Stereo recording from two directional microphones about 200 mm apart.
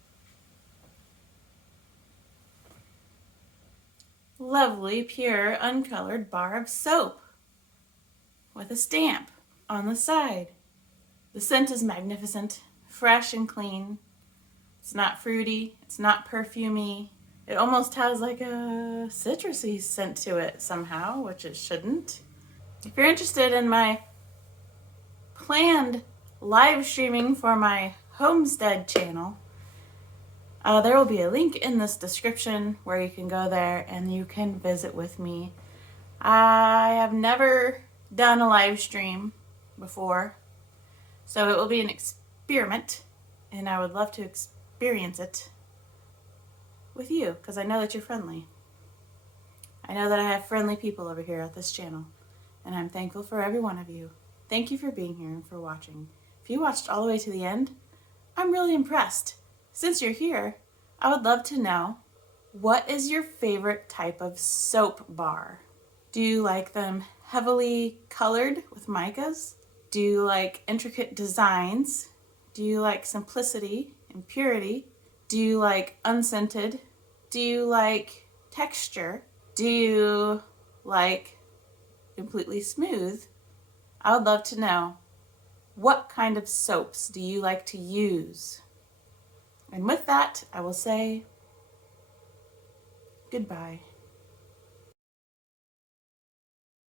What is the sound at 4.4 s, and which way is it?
Speech, 15° right (ahead or behind).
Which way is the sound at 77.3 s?
15° right (ahead or behind).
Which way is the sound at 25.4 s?
10° right (ahead or behind).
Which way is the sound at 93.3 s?
15° right (ahead or behind).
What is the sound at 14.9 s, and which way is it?
Speech, 15° right (ahead or behind).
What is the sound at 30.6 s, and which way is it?
A woman's voice, 10° right (ahead or behind).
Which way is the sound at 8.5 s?
10° right (ahead or behind).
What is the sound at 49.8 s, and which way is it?
Speech, 15° right (ahead or behind).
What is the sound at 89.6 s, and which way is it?
Speech, 15° right (ahead or behind).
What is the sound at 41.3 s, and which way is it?
Speech, 10° right (ahead or behind).